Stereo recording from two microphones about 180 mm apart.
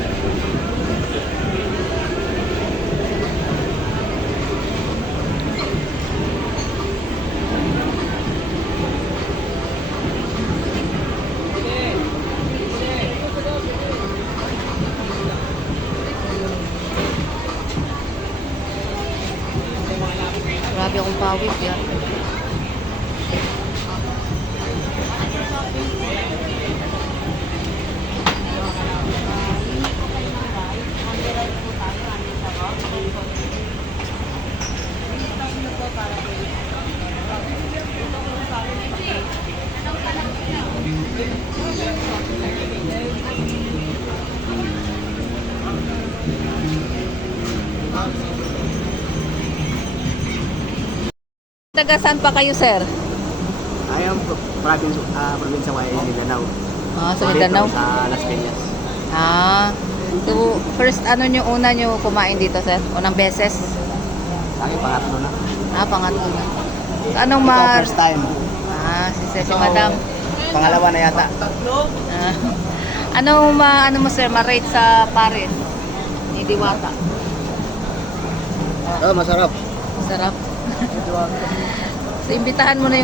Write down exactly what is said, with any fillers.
Grabe akong pawis yan. Taga saan pa kayo, sir? I am province, uh, province of Mindanao. Ah, sa Mindanao? Sa Las Piñas. Ah, so first ano nyo, una nyo kumain dito, sir? Unang beses? Sa akin, pangatlo na. Ah, pangatlo na. So, anong mar... first time. Ah, si, si, si Madam. Pangalawa na yata. Ah. Anong ma, ano mo, sir, ma-rate sa Paris? Ni Diwata? Ah, oh, masarap. Masarap. So, imbitahan mo na yung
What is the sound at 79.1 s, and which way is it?
Speech, 30° left (ahead or behind).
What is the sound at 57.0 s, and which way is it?
Speech, 25° left (ahead or behind).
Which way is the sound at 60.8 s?
15° left (ahead or behind).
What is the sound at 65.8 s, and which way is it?
Speech, 20° left (ahead or behind).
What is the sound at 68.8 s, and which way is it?
A woman's voice, 15° left (ahead or behind).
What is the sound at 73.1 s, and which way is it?
A woman's voice, 20° left (ahead or behind).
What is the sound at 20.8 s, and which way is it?
Speech, 20° left (ahead or behind).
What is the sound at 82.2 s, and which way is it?
Speech, 25° left (ahead or behind).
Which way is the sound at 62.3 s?
20° left (ahead or behind).